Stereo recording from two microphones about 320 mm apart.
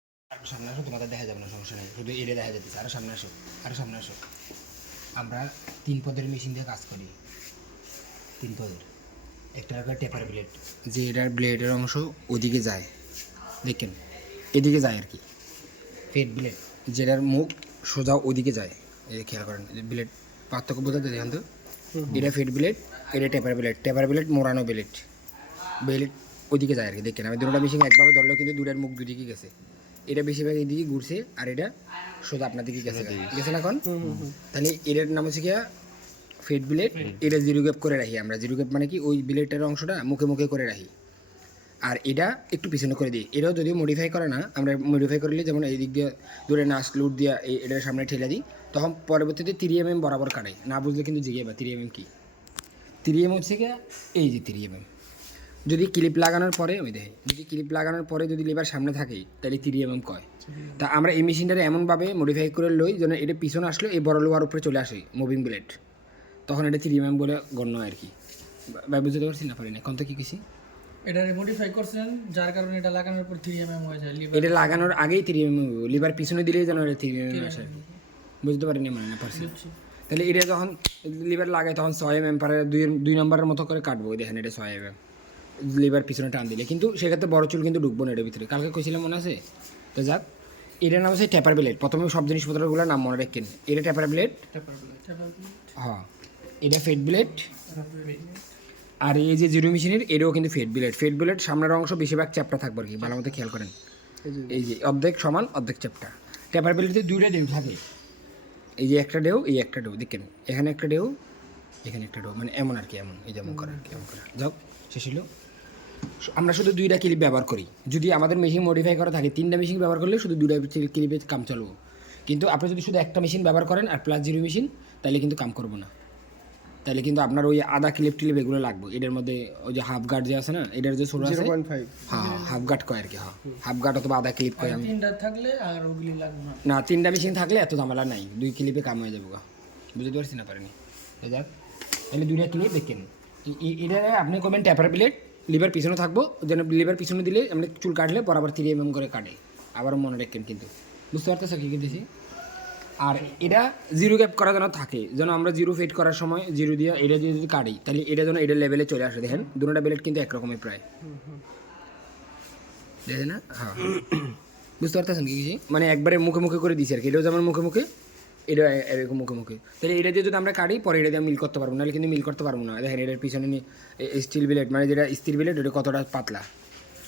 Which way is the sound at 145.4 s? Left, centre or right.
Centre.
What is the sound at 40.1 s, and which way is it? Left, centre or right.
Speech, centre.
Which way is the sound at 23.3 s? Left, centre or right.
Centre.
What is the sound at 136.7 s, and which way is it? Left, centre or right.
Speech, centre.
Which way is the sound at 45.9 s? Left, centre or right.
Centre.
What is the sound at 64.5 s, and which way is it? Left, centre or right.
Speech, centre.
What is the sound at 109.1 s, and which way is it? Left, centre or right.
Speech, centre.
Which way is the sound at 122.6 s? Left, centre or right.
Right.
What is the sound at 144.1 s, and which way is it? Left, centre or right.
Speech, centre.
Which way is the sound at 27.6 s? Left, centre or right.
Centre.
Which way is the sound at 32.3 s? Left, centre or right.
Centre.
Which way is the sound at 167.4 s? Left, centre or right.
Centre.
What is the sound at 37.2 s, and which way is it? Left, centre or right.
Speech, centre.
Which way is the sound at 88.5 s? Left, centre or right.
Centre.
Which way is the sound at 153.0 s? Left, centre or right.
Right.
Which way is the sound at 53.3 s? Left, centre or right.
Centre.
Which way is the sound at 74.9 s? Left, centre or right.
Centre.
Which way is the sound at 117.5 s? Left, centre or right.
Centre.